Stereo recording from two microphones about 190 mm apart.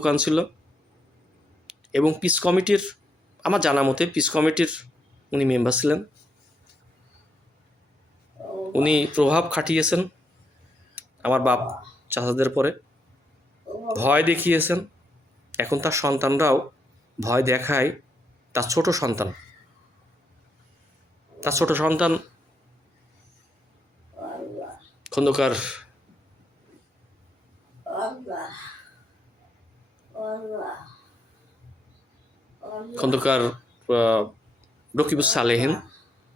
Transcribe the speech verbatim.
Councillor এবং piece কমিটির, আমার জানা মতে পিস কমিটির উনি মেম্বার ছিলেন। উনি প্রভাব খাটিয়েছেন আমার বাপ চাচাদের পরে, ভয় দেখিয়েছেন। এখন তার সন্তানরাও ভয় দেখায় তার ছোট সন্তান তার ছোট সন্তান খন্দকার খন্দকার রকিবুস সালেহীন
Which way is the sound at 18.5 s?
15° right (ahead or behind).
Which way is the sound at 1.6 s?
5° right (ahead or behind).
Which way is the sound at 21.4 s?
15° right (ahead or behind).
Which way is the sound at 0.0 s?
5° right (ahead or behind).